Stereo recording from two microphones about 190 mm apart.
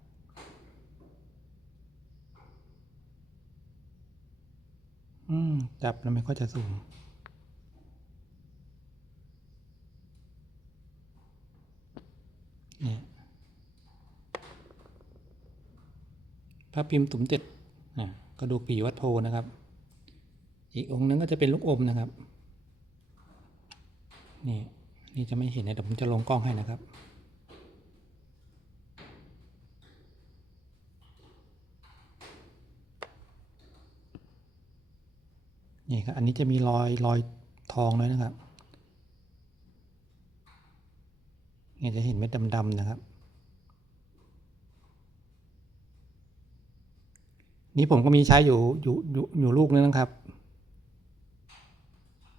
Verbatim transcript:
อืมจับแล้วไม่ค่อยจะสูงเนี่ยพระพิมพ์สมเด็จกระดูกผีวัดโพนะครับอีกองค์นึงก็จะเป็นลูกอมนะครับนี่นี่จะไม่เห็นนะเดี๋ยวผมจะลงกล้องให้นะครับนี่ครับอันนี้จะมีรอยรอยทองเลยนะครับเนี่ยจะเห็นเม็ดดำๆนะครับนี่ผมก็มีใช้อยู่อยู่อยู่อยู่ลูกนึงนะครับ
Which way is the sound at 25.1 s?
30° right (ahead or behind).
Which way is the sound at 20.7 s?
30° right (ahead or behind).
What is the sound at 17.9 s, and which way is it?
A man's voice, 25° right (ahead or behind).